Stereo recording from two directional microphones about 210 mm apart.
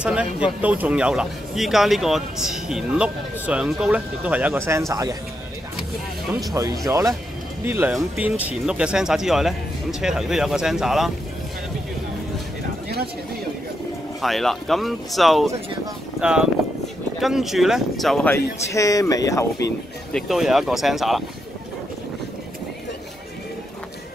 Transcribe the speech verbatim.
身咧亦都仲有嗱，依家呢個前轆上高咧，亦都係有一個 sensor 嘅。咁除咗咧呢兩邊前轆嘅 sensor 之外咧，咁車頭都有一個 sensor 啦。係啦，咁就誒、呃、跟住咧就係、是、車尾後邊亦都有一個 sensor 啦。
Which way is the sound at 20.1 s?
Centre (ahead or behind).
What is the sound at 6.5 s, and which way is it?
Speech, 15° right (ahead or behind).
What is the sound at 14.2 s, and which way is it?
Speech, centre (ahead or behind).